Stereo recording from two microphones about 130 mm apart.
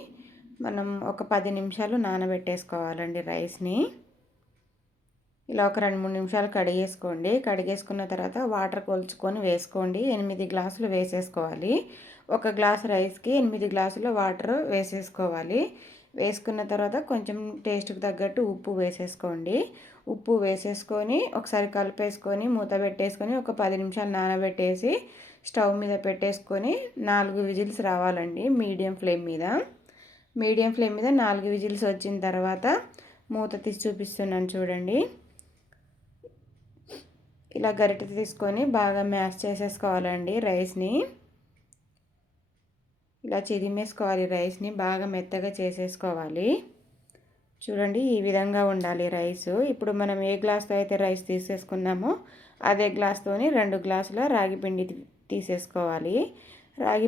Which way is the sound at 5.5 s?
20° left (ahead or behind).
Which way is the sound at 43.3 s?
20° left (ahead or behind).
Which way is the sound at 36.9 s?
10° left (ahead or behind).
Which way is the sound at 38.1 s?
20° left (ahead or behind).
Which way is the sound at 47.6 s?
15° left (ahead or behind).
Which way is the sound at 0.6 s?
15° left (ahead or behind).